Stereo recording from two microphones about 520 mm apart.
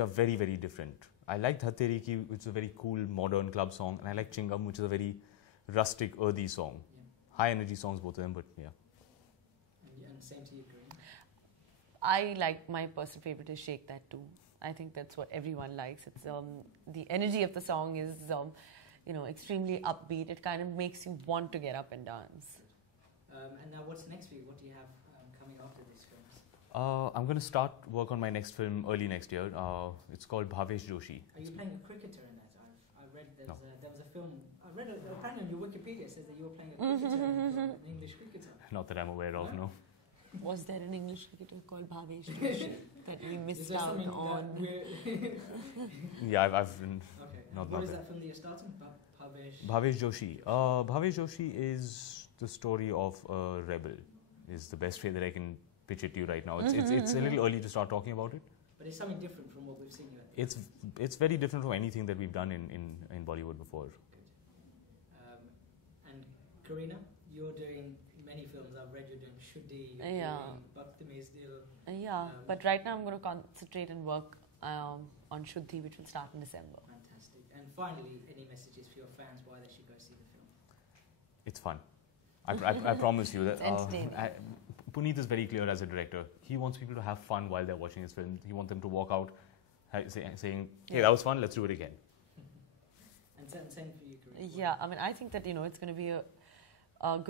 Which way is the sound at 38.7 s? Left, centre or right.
Left.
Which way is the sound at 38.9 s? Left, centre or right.
Left.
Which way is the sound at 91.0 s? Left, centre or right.
Left.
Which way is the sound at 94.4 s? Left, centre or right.
Right.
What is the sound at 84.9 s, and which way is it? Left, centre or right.
Speech, left.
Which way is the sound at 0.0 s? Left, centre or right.
Left.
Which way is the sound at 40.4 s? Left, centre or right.
Right.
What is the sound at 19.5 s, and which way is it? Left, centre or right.
A woman's voice, right.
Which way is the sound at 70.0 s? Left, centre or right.
Right.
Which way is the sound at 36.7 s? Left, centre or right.
Right.